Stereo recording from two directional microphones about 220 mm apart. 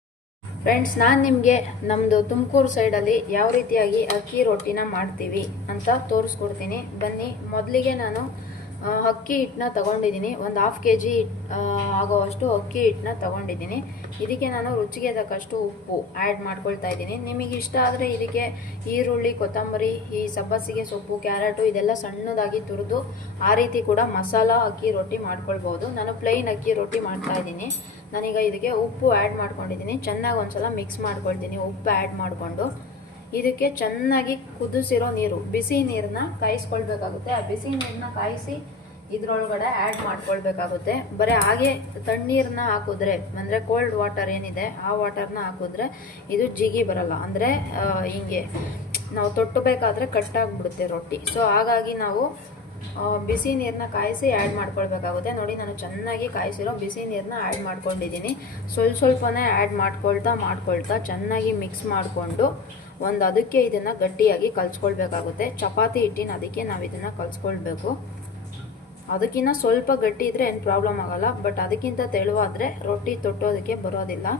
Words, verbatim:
Friends, ನಾನು ನಿಮಗೆ ನಮ್ಮದು ತುಮಕೂರು ಸೈಡಲ್ಲಿ ಯಾವ ರೀತಿಯಾಗಿ ಅಕ್ಕಿ ರೊಟ್ಟಿನ ಮಾಡ್ತೀವಿ ಅಂತ ತೋರಿಸ್ಕೊಡ್ತೀನಿ. ಬನ್ನಿ. ಮೊದಲಿಗೆ ನಾನು ಅಕ್ಕಿ ಹಿಟ್ಟನ್ನ ತೊಗೊಂಡಿದ್ದೀನಿ. ಒಂದು ಹಾಫ್ ಕೆ ಜಿ ಆಗೋವಷ್ಟು ಅಕ್ಕಿ ಹಿಟ್ಟನ್ನ ತೊಗೊಂಡಿದ್ದೀನಿ. ಇದಕ್ಕೆ ನಾನು ರುಚಿಗೆ ತಕ್ಕಷ್ಟು ಉಪ್ಪು ಆ್ಯಡ್ ಮಾಡ್ಕೊಳ್ತಾ ಇದ್ದೀನಿ. ನಿಮಗೆ ಇಷ್ಟ ಆದರೆ ಇದಕ್ಕೆ ಈರುಳ್ಳಿ, ಕೊತ್ತಂಬರಿ, ಈ ಸಬ್ಬಸಿಗೆ ಸೊಪ್ಪು, ಕ್ಯಾರೆಟು ಇದೆಲ್ಲ ಸಣ್ಣದಾಗಿ ತುರಿದು ಆ ರೀತಿ ಕೂಡ ಮಸಾಲ ಅಕ್ಕಿ ರೊಟ್ಟಿ ಮಾಡ್ಕೊಳ್ಬೋದು. ನಾನು ಪ್ಲೈನ್ ಅಕ್ಕಿ ರೊಟ್ಟಿ ಮಾಡ್ತಾ ಇದ್ದೀನಿ. ನಾನೀಗ ಇದಕ್ಕೆ ಉಪ್ಪು ಆ್ಯಡ್ ಮಾಡ್ಕೊಂಡಿದ್ದೀನಿ. ಚೆನ್ನಾಗಿ ಒಂದ್ಸಲ ಮಿಕ್ಸ್ ಮಾಡ್ಕೊಳ್ತೀನಿ. ಉಪ್ಪು ಆ್ಯಡ್ ಮಾಡಿಕೊಂಡು ಇದಕ್ಕೆ ಚೆನ್ನಾಗಿ ಕುದಿಸಿರೋ ನೀರು, ಬಿಸಿ ನೀರನ್ನ ಕಾಯಿಸ್ಕೊಳ್ಬೇಕಾಗುತ್ತೆ. ಆ ಬಿಸಿ ನೀರನ್ನ ಕಾಯಿಸಿ ಇದ್ರೊಳಗಡೆ ಆ್ಯಡ್ ಮಾಡ್ಕೊಳ್ಬೇಕಾಗುತ್ತೆ. ಬರೀ ಹಾಗೆ ತಣ್ಣೀರನ್ನ ಹಾಕಿದ್ರೆ, ಅಂದರೆ ಕೋಲ್ಡ್ ವಾಟರ್ ಏನಿದೆ ಆ ವಾಟರ್ನ ಹಾಕಿದ್ರೆ ಇದು ಜಿಗಿ ಬರಲ್ಲ. ಅಂದರೆ ಹಿಂಗೆ ನಾವು ತೊಟ್ಟಬೇಕಾದ್ರೆ ಕಟ್ಟಾಗ್ಬಿಡುತ್ತೆ ರೊಟ್ಟಿ. ಸೊ ಹಾಗಾಗಿ ನಾವು ಬಿಸಿ ನೀರನ್ನ ಕಾಯಿಸಿ ಆ್ಯಡ್ ಮಾಡ್ಕೊಳ್ಬೇಕಾಗುತ್ತೆ. ನೋಡಿ, ನಾನು ಚೆನ್ನಾಗಿ ಕಾಯಿಸಿರೋ ಬಿಸಿ ನೀರನ್ನ ಆ್ಯಡ್ ಮಾಡ್ಕೊಂಡಿದ್ದೀನಿ. ಸ್ವಲ್ಪ ಸ್ವಲ್ಪನೇ ಆ್ಯಡ್ ಮಾಡ್ಕೊಳ್ತಾ ಮಾಡ್ಕೊಳ್ತಾ ಚೆನ್ನಾಗಿ ಮಿಕ್ಸ್ ಮಾಡಿಕೊಂಡು ಒಂದು ಅದಕ್ಕೆ ಇದನ್ನು ಗಟ್ಟಿಯಾಗಿ ಕಲಿಸ್ಕೊಳ್ಬೇಕಾಗುತ್ತೆ. ಚಪಾತಿ ಹಿಟ್ಟಿನ ಅದಕ್ಕೆ ನಾವು ಇದನ್ನು ಕಲಿಸ್ಕೊಳ್ಬೇಕು. ಅದಕ್ಕಿಂತ ಸ್ವಲ್ಪ ಗಟ್ಟಿ ಇದ್ದರೆ ಏನು ಪ್ರಾಬ್ಲಮ್ ಆಗೋಲ್ಲ, ಬಟ್ ಅದಕ್ಕಿಂತ ತೆಳುವಾದರೆ ರೊಟ್ಟಿ ತೊಟ್ಟೋದಕ್ಕೆ ಬರೋದಿಲ್ಲ.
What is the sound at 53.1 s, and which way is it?
A woman's voice, 40° left (ahead or behind).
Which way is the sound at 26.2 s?
40° left (ahead or behind).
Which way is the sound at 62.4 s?
40° left (ahead or behind).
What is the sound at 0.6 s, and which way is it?
A woman's voice, 40° left (ahead or behind).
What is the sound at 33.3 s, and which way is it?
A woman's voice, 45° left (ahead or behind).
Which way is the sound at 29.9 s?
45° left (ahead or behind).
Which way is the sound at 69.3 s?
40° left (ahead or behind).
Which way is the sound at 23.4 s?
40° left (ahead or behind).